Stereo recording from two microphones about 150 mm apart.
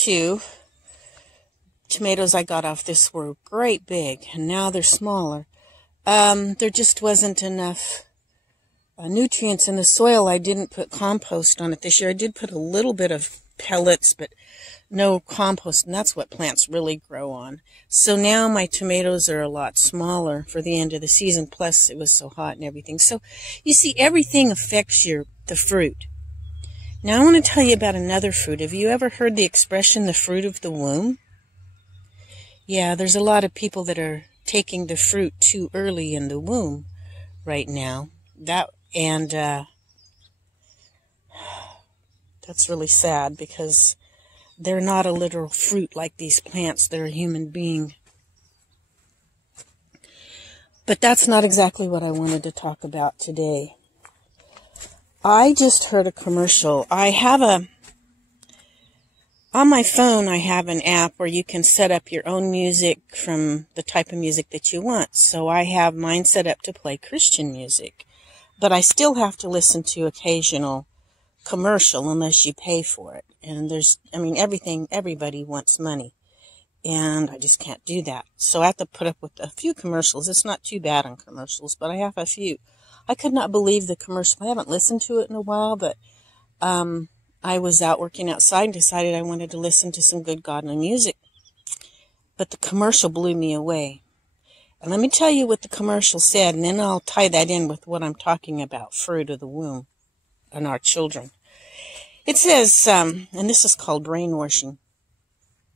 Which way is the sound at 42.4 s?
10° right (ahead or behind).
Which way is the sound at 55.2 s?
35° left (ahead or behind).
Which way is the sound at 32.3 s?
5° right (ahead or behind).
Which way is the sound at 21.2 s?
10° right (ahead or behind).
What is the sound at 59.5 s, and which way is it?
A woman's voice, 10° right (ahead or behind).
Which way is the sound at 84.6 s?
5° left (ahead or behind).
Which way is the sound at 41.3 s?
10° right (ahead or behind).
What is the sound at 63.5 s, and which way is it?
Speech, 10° right (ahead or behind).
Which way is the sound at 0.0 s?
5° left (ahead or behind).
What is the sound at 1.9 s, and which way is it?
Speech, 10° left (ahead or behind).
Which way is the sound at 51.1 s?
20° left (ahead or behind).